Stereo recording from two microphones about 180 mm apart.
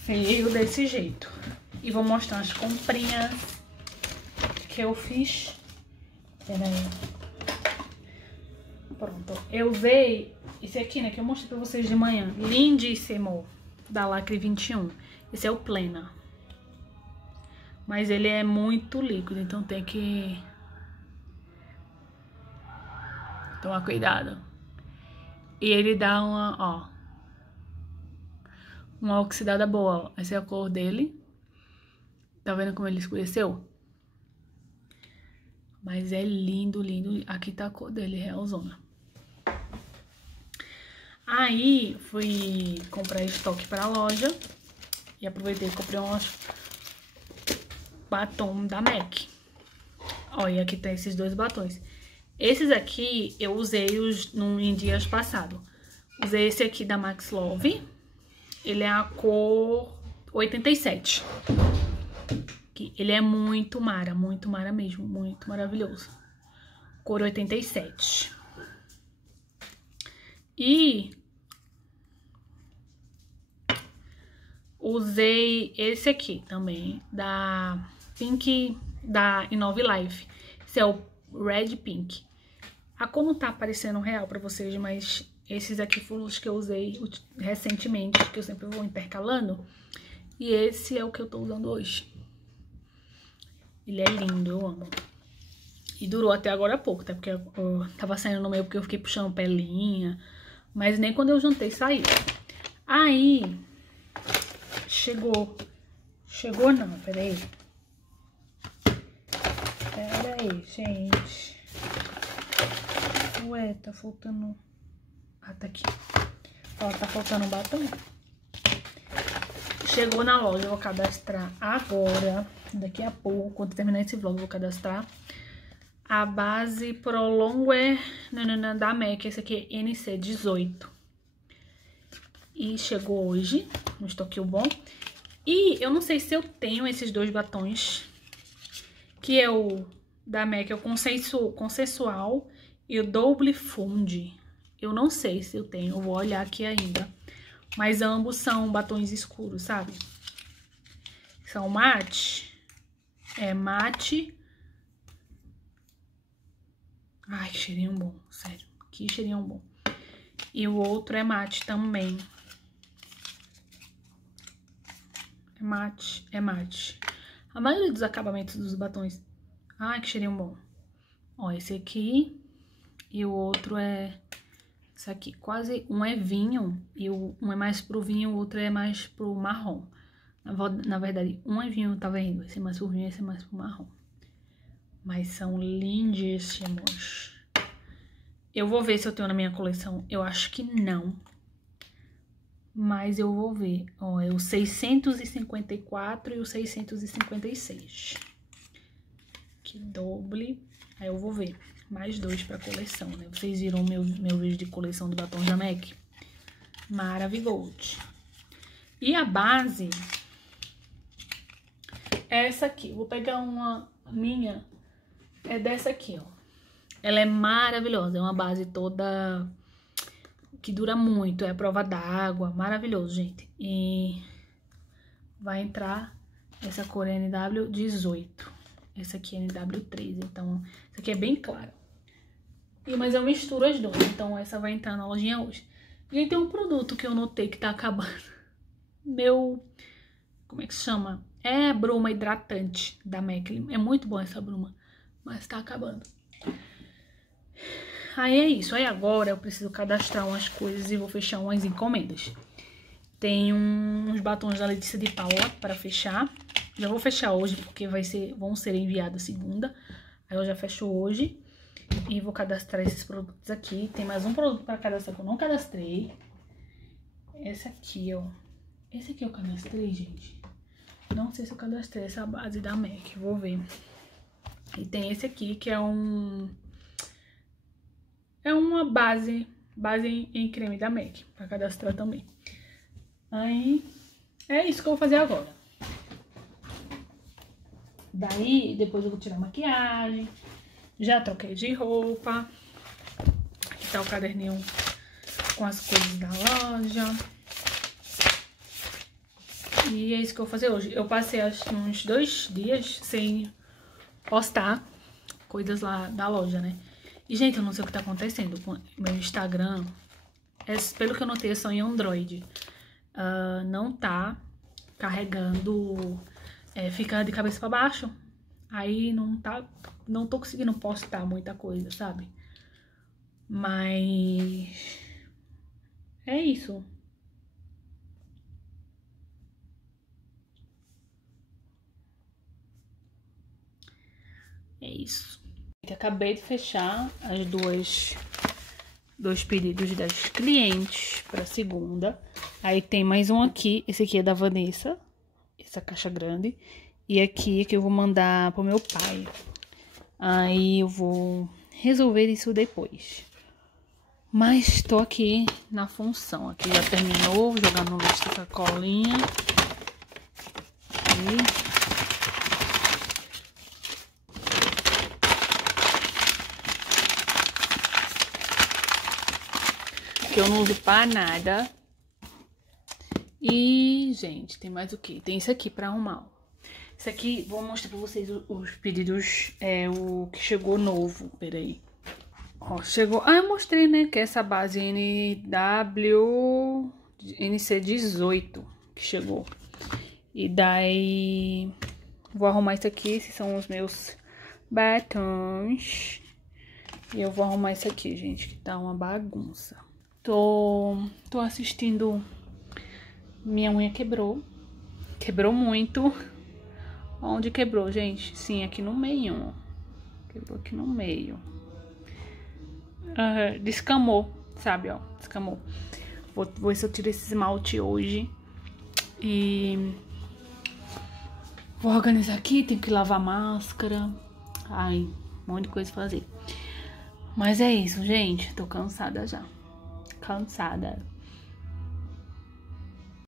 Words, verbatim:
Feio desse jeito. E vou mostrar as comprinhas que eu fiz. Pera aí. Pronto. Eu usei esse aqui, né, que eu mostrei pra vocês de manhã. Lindíssimo. Da Lacre vinte e um. Esse é o Plena. Mas ele é muito líquido, então tem que tomar cuidado. E ele dá uma, ó, uma oxidada boa, ó. Essa é a cor dele. Tá vendo como ele escureceu? Mas é lindo, lindo. Aqui tá a cor dele, realzona. Aí, fui comprar estoque pra loja. E aproveitei e comprei umas batom da MAC. Ó, e aqui tem esses dois batons. Esses aqui eu usei os, num, em dias passados. Usei esse aqui da Max Love. Ele é a cor oitenta e sete. Ele é muito mara, muito mara mesmo. Muito maravilhoso. Cor oitenta e sete. E usei esse aqui também, da Pink, da Inove Life. Esse é o Red Pink. A cor não tá aparecendo real pra vocês, mas esses aqui foram os que eu usei recentemente, que eu sempre vou intercalando. E esse é o que eu tô usando hoje. Ele é lindo, eu amo. E durou até agora há pouco, tá? Porque eu, eu tava saindo no meio porque eu fiquei puxando pelinha. Mas nem quando eu juntei saiu. Aí, chegou. Chegou não, peraí. Peraí, gente. Ué, tá faltando... Ah, tá aqui. Ó, tá faltando um batom. Chegou na loja, eu vou cadastrar agora. Daqui a pouco, quando terminar esse vlog, eu vou cadastrar a base Pro Longwear da MAC. Esse aqui é N C dezoito. E chegou hoje, no estoque bom. E eu não sei se eu tenho esses dois batons, que é o da MAC, é o consensu, Consensual e o Double Fund. Eu não sei se eu tenho, eu vou olhar aqui ainda. Mas ambos são batons escuros, sabe? São mate. É mate. Ai, que cheirinho bom, sério. Que cheirinho bom. E o outro é mate também. É mate, é mate. A maioria dos acabamentos dos batons. Ai, que cheirinho bom. Ó, esse aqui. E o outro é... Esse aqui, quase um é vinho, e o, um é mais pro vinho, o outro é mais pro marrom. Na, na verdade, um é vinho, tá vendo? Esse é mais pro vinho, esse é mais pro marrom. Mas são lindíssimos. Eu vou ver se eu tenho na minha coleção. Eu acho que não. Mas eu vou ver. Ó, é o seiscentos e cinquenta e quatro e o seiscentos e cinquenta e seis. Que doble. Aí eu vou ver. Mais dois pra coleção, né? Vocês viram o meu, meu vídeo de coleção do batom da MAC? Maravigold. E a base é essa aqui. Vou pegar uma minha. É dessa aqui, ó. Ela é maravilhosa. É uma base toda que dura muito. É a prova d'água. Maravilhoso, gente. E vai entrar essa cor N W dezoito. Essa aqui é N W treze. Então, essa aqui é bem clara. E, mas eu misturo as duas, então essa vai entrar na lojinha hoje. E aí tem um produto que eu notei que tá acabando. Meu... Como é que se chama? É bruma hidratante da MAC. É muito bom essa bruma, mas tá acabando. Aí é isso. Aí agora eu preciso cadastrar umas coisas e vou fechar umas encomendas. Tem uns batons da Letícia de Paula para fechar. Já vou fechar hoje porque vai ser, vão ser enviados segunda. Aí eu já fecho hoje e vou cadastrar esses produtos aqui. Tem mais um produto para cadastrar que eu não cadastrei. Esse aqui, ó. Esse aqui eu cadastrei, gente. Não sei se eu cadastrei essa base da MAC, vou ver. E tem esse aqui que é um... É uma base, base em creme da MAC, pra cadastrar também. Aí, é isso que eu vou fazer agora. Daí, depois eu vou tirar a maquiagem. Já troquei de roupa. Aqui tá o caderninho com as coisas da loja. E é isso que eu vou fazer hoje. Eu passei acho que uns dois dias sem postar coisas lá da loja, né? E, gente, eu não sei o que tá acontecendo com meu Instagram. É, pelo que eu notei, é só em Android. Uh, não tá carregando, é, fica de cabeça pra baixo. Aí não tá, não tô conseguindo postar muita coisa, sabe? Mas é isso. É isso. Acabei de fechar as duas dois pedidos das clientes para segunda. Aí tem mais um aqui, esse aqui é da Vanessa, essa caixa grande. E aqui que eu vou mandar pro meu pai. Aí eu vou resolver isso depois. Mas tô aqui na função. Aqui já terminou, vou jogar no lixo essa sacolinha. E... que eu não uso pra nada. E, gente, tem mais o que? Tem isso aqui pra arrumar. Isso aqui, vou mostrar pra vocês os pedidos, é o que chegou novo. Peraí. Ó, chegou... Ah, eu mostrei, né? Que é essa base N W N C dezoito que chegou. E daí... Vou arrumar isso aqui. Esses são os meus batons. E eu vou arrumar isso aqui, gente, que tá uma bagunça. Tô, tô assistindo... Minha unha quebrou. Quebrou muito. Onde quebrou, gente? Sim, aqui no meio. Quebrou aqui no meio. Uh, descamou, sabe, ó. Descamou. Vou, vou ver se eu tiro esse esmalte hoje. E... Vou organizar aqui. Tenho que lavar a máscara. Ai, um monte de coisa pra fazer. Mas é isso, gente. Tô cansada já. Cansada.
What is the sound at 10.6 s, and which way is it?
A woman's voice, 25° left (ahead or behind).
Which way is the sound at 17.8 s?
Centre (ahead or behind).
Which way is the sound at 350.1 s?
25° left (ahead or behind).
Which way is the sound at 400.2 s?
10° left (ahead or behind).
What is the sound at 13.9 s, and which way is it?
Speech, 10° right (ahead or behind).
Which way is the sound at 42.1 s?
10° left (ahead or behind).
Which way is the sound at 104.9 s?
10° left (ahead or behind).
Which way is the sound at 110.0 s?
15° left (ahead or behind).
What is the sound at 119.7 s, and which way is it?
A woman's voice, 15° left (ahead or behind).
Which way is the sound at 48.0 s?
5° left (ahead or behind).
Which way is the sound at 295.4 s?
5° left (ahead or behind).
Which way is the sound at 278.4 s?
Centre (ahead or behind).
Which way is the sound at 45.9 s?
15° left (ahead or behind).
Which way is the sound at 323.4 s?
5° left (ahead or behind).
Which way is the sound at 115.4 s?
10° left (ahead or behind).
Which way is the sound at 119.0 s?
15° left (ahead or behind).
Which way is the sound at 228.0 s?
5° left (ahead or behind).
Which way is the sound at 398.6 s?
30° left (ahead or behind).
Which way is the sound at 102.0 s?
50° left (ahead or behind).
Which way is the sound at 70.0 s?
5° left (ahead or behind).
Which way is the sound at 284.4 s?
15° left (ahead or behind).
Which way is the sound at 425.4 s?
5° left (ahead or behind).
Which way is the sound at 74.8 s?
Centre (ahead or behind).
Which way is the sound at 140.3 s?
Centre (ahead or behind).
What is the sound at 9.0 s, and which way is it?
Speech, 5° left (ahead or behind).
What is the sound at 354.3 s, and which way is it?
Speech, 45° left (ahead or behind).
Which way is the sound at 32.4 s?
Centre (ahead or behind).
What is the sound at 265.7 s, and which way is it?
Speech, 45° left (ahead or behind).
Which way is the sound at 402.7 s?
5° left (ahead or behind).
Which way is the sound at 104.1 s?
15° left (ahead or behind).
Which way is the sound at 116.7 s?
10° left (ahead or behind).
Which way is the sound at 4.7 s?
15° left (ahead or behind).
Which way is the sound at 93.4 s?
Centre (ahead or behind).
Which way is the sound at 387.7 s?
20° left (ahead or behind).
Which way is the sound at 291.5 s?
Centre (ahead or behind).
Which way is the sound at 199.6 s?
Centre (ahead or behind).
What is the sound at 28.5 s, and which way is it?
Speech, centre (ahead or behind).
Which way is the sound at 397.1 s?
20° left (ahead or behind).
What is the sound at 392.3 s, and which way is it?
Speech, 20° left (ahead or behind).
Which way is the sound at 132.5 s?
Centre (ahead or behind).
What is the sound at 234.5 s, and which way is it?
Speech, centre (ahead or behind).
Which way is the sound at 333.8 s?
5° left (ahead or behind).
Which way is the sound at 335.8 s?
40° left (ahead or behind).